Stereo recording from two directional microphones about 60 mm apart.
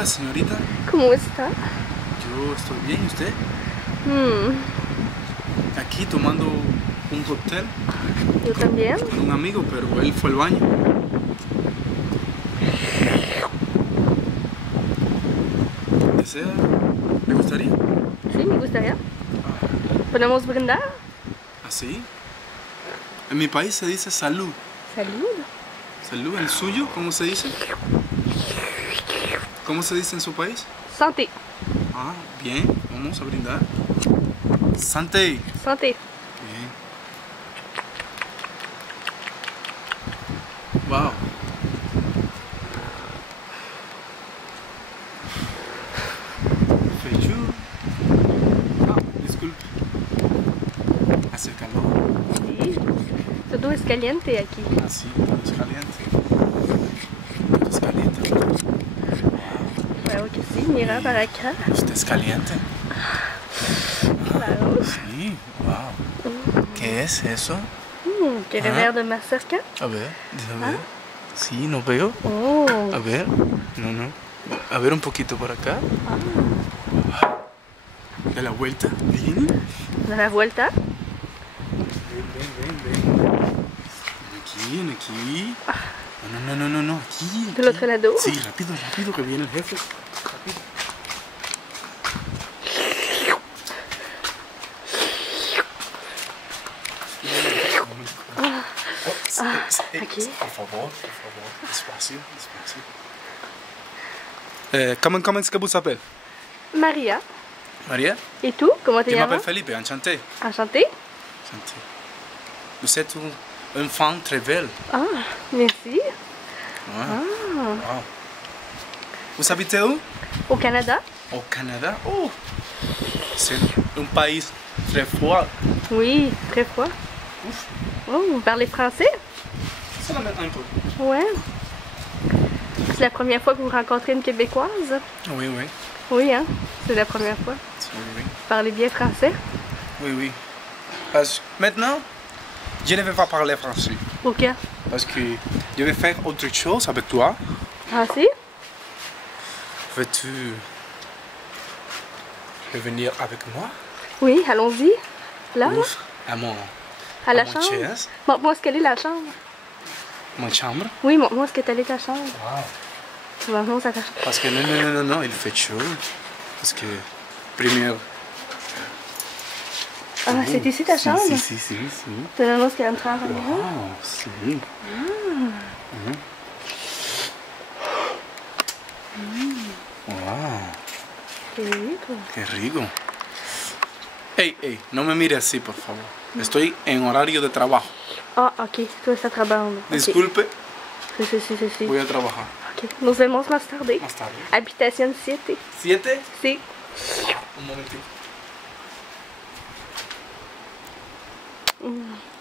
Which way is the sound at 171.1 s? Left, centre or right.
Left.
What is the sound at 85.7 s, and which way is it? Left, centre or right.
Speech, left.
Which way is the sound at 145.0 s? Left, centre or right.
Centre.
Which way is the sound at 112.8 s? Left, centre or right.
Centre.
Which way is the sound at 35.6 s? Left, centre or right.
Centre.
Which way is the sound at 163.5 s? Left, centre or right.
Centre.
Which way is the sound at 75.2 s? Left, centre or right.
Centre.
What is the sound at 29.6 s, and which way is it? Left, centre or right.
Speech, centre.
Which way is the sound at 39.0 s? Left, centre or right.
Left.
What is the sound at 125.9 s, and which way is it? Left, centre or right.
Speech, centre.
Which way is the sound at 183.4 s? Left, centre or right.
Centre.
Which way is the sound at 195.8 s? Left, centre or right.
Centre.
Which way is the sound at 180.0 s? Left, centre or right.
Left.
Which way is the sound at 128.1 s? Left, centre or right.
Centre.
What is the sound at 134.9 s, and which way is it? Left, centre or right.
Speech, centre.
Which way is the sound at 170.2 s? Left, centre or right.
Centre.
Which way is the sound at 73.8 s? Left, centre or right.
Left.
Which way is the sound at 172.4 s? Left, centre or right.
Centre.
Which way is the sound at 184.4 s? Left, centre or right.
Centre.